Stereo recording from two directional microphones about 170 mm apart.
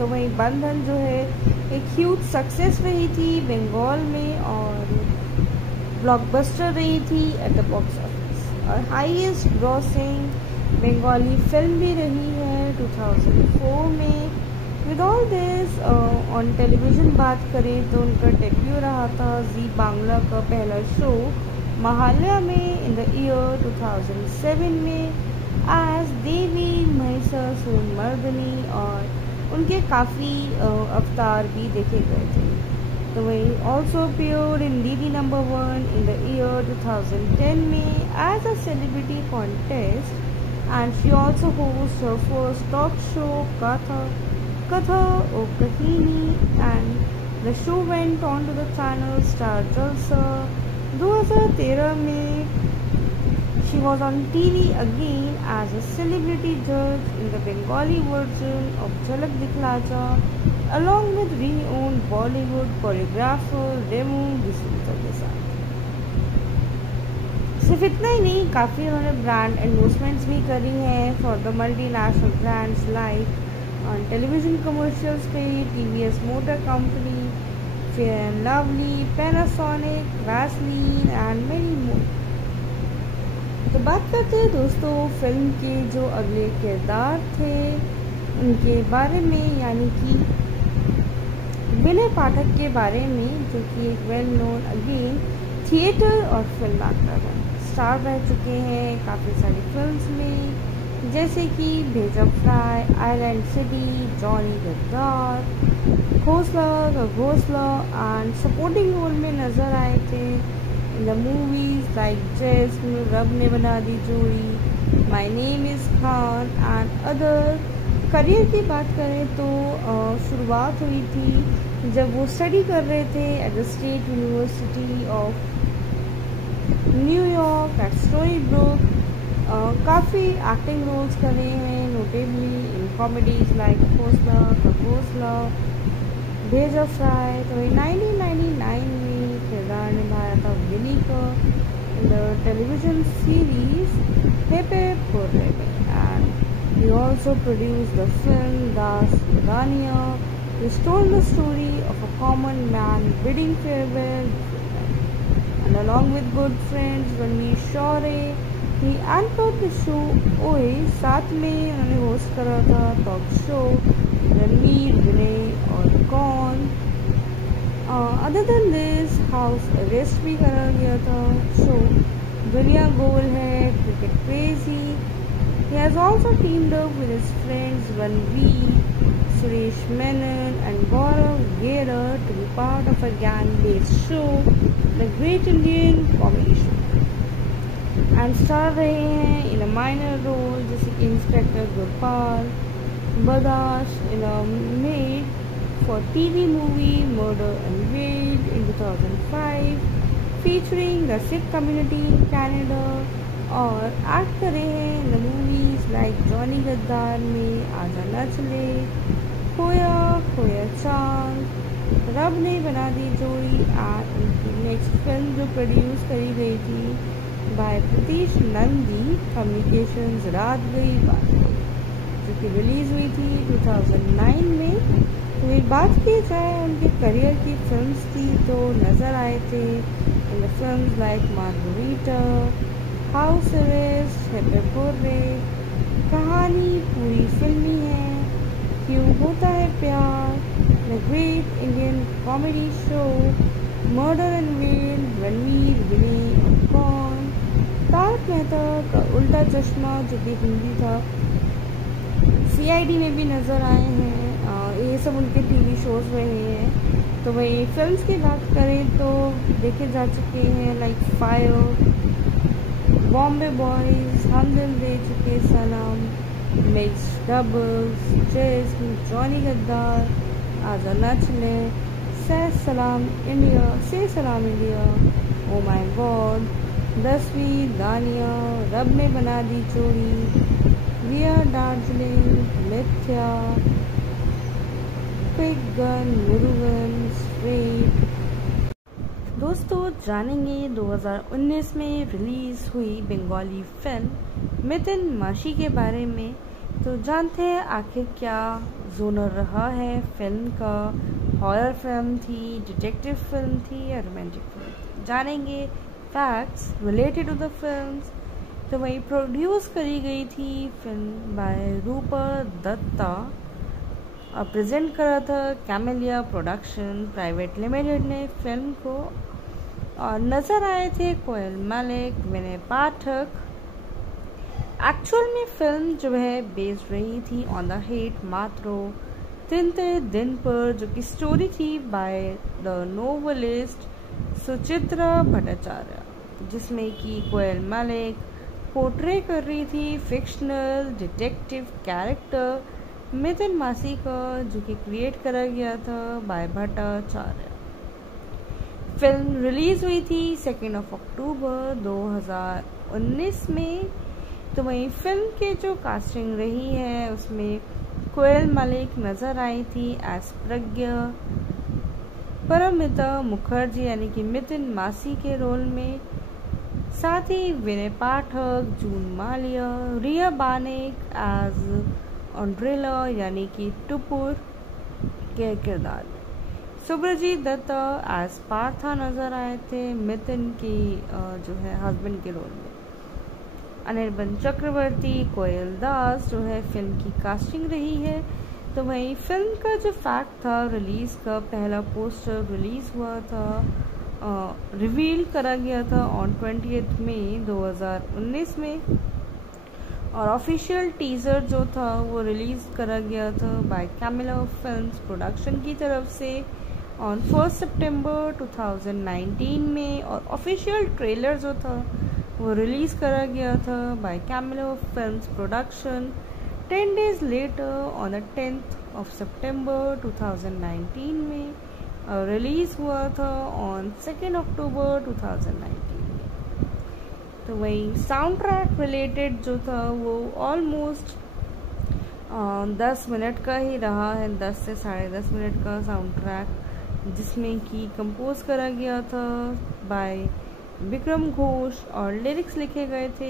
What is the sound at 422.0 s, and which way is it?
A woman's voice, 5° right (ahead or behind).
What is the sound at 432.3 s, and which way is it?
A woman's voice, 10° right (ahead or behind).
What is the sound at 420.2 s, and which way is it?
A woman's voice, 10° right (ahead or behind).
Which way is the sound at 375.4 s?
10° right (ahead or behind).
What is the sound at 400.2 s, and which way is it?
A woman's voice, 10° right (ahead or behind).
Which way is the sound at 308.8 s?
5° right (ahead or behind).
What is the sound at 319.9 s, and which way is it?
A woman's voice, 5° right (ahead or behind).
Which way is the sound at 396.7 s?
5° right (ahead or behind).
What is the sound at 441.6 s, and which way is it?
A woman's voice, 5° right (ahead or behind).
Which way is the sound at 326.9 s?
Centre (ahead or behind).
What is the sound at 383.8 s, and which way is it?
A woman's voice, centre (ahead or behind).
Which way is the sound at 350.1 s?
10° right (ahead or behind).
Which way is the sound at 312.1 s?
10° right (ahead or behind).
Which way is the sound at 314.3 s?
10° right (ahead or behind).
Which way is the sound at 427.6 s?
10° right (ahead or behind).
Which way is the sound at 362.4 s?
5° right (ahead or behind).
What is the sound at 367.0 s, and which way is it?
A woman's voice, 10° right (ahead or behind).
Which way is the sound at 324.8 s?
10° right (ahead or behind).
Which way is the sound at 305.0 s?
10° right (ahead or behind).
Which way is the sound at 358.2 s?
10° right (ahead or behind).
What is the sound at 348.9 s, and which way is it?
A woman's voice, 5° right (ahead or behind).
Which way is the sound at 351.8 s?
10° right (ahead or behind).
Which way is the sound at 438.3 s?
5° right (ahead or behind).